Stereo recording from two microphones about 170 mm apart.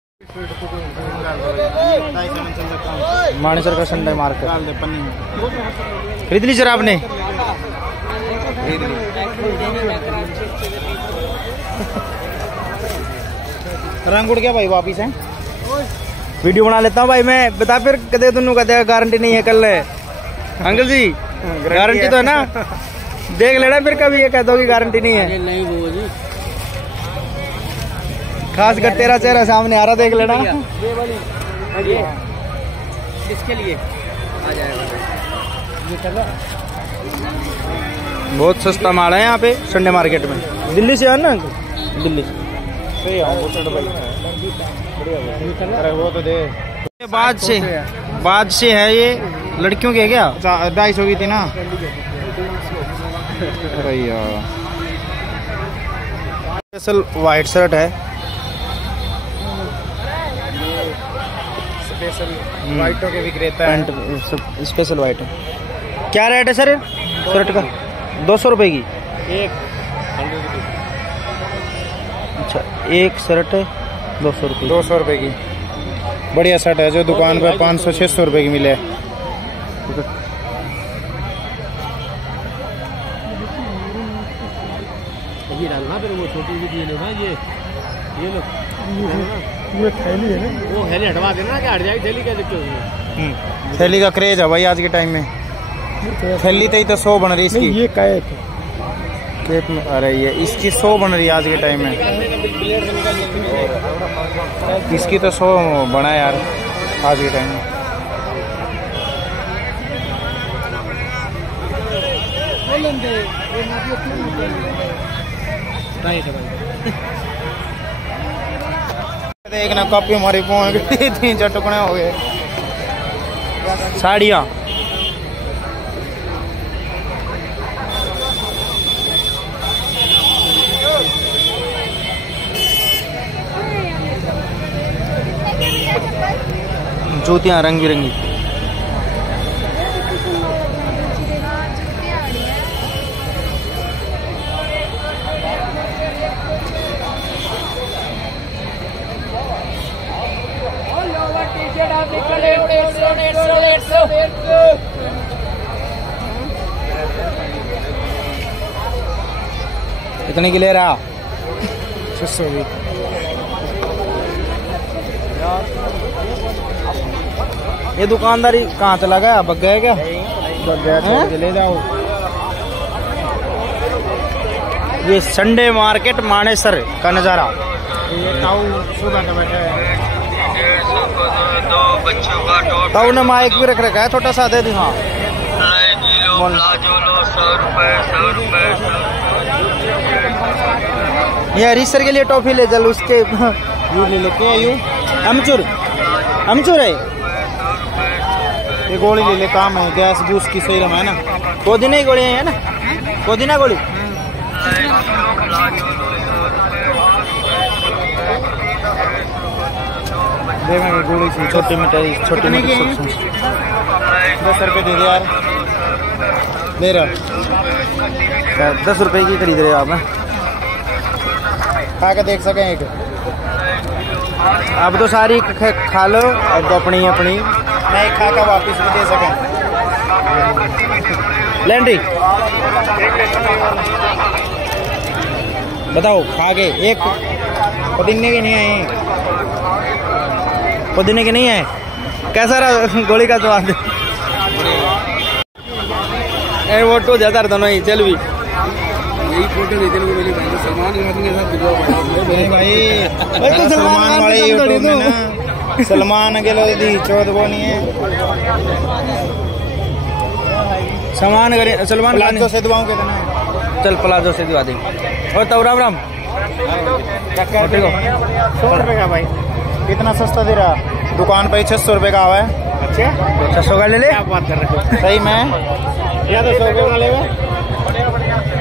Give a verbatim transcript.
मानेसर का Sunday market खरीद ली sir आपने? रंग उड़ गया भाई, वापिस है। वीडियो बना लेता हूँ भाई मैं, बता फिर कहते तुम कहते गारंटी नहीं है कल अंकल जी, गारंटी तो है ना? देख लेना फिर कभी ये कहते हो कि गारंटी नहीं है। नहीं वो जी खास कर तेरा चेहरा सामने आ रहा, देख लेना। ये वाली किसके लिए आ जाएगा? बहुत सस्ता माल है यहाँ पे संडे मार्केट में। दिल्ली से है ना? दिल्ली से बाद से बाद से है ये, लड़कियों के है क्या? ढाई सौ की थी ना। अरे यार स्पेशल वाइट शर्ट है, स्पेशल वाइटों के विक्रेता है। स्पेशल वाइट है। क्या रेट है सर शर्ट का? दो सौ रुपये की एक। अच्छा एक शर्ट है दो सौ रुपये दो सौ रुपये की। बढ़िया शर्ट है जो दुकान पे पाँच सौ छः सौ रुपये की मिले। ये डालना फिर वो छोटी सी ये लो ना, ये ये लो ये थैली है ना, वो थैली हटवा देना कि हट जाएगी थैली, क्या दिक्कत है? थैली का क्रेज है भाई आज के टाइम में। थैली तई तो सौ बन रही इसकी। ये कैप कैप में आ रही है, इसकी सौ बन रही है आज के टाइम में। इसकी तो सौ बना यार आज के टाइम में। देखना कॉपी हमारी फोन तीन चार टुकड़े हो गए। साड़ियाँ जूतियाँ रंग बिरंगी। कितने की ले रहा? छह सौ की। ये दुकानदारी कहाँ चला गया? बग गया क्या? बग गया तो ले जाओ। ये संडे मार्केट मानेसर का नज़ारा। ताऊ ने माइक भी रख रखा है छोटा सा, दे दी। हाँ ये हरीसर के लिए टॉफी ले चल, उसके यू ले लेते हैं। यू अमचूर अमचूर है ये, गोली ले ले, काम है गैस जूस की सही है ना। पुदीना ही गोली है ना, पुदीना गोली। देखेंगे गोली सी छोटी मिठाई, छोटी मिठाई दस रुपये दे दे यार, दे रहा दस रुपये की खरीद रहे हो आप? खा के देख सकें एक। अब तो सारी खा लो, अब तो अपनी अपनी नहीं खा कर वापिस भी दे सकें। लैंडी बताओ खा के एक पुदीने की नहीं है, पुदीने की नहीं है। कैसा रहा गोली का स्वाद? ए वो तो ज्यादा दोनों ही चल भी यही फोटो देते लोग मेरी भाई सलमान खान के साथ भाई भाई तो सलमान वाले यूट्यूब में ना सलमान के लोग दी चौथ वो नहीं है। सलमान करे सलमान खान से दुआओं के ना, चल प्लाजो से दुआ दे। और तो राम राम सौ रुपये का भाई, कितना सस्ता दे रहा? दुकान पे छह सौ रुपये का आवा है। अच्छा छह सौ का ले ले, क्या बात कर रहे हो? सही में या तो सौ रुपये का लेगा।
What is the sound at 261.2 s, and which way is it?
A man's voice, 55° left (ahead or behind).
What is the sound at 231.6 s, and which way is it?
Speech, 40° left (ahead or behind).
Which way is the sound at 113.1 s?
20° left (ahead or behind).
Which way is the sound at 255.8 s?
45° left (ahead or behind).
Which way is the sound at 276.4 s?
20° right (ahead or behind).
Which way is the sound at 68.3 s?
50° left (ahead or behind).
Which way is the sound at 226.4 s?
20° left (ahead or behind).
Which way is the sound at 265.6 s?
75° left (ahead or behind).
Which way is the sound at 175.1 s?
Centre (ahead or behind).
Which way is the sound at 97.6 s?
35° left (ahead or behind).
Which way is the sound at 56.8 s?
Centre (ahead or behind).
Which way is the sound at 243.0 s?
15° left (ahead or behind).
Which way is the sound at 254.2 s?
45° left (ahead or behind).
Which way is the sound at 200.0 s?
40° left (ahead or behind).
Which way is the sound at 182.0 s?
Centre (ahead or behind).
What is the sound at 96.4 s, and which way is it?
Speech, 25° left (ahead or behind).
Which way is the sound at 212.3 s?
65° left (ahead or behind).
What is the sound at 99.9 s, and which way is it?
Speech, 20° left (ahead or behind).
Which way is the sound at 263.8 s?
60° left (ahead or behind).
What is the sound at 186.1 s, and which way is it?
Vehicle, 5° left (ahead or behind).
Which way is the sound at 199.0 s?
Centre (ahead or behind).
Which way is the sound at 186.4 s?
20° left (ahead or behind).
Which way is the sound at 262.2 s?
35° left (ahead or behind).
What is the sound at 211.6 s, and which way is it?
Speech, 45° left (ahead or behind).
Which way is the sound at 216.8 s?
35° left (ahead or behind).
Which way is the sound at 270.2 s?
20° right (ahead or behind).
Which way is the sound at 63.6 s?
15° left (ahead or behind).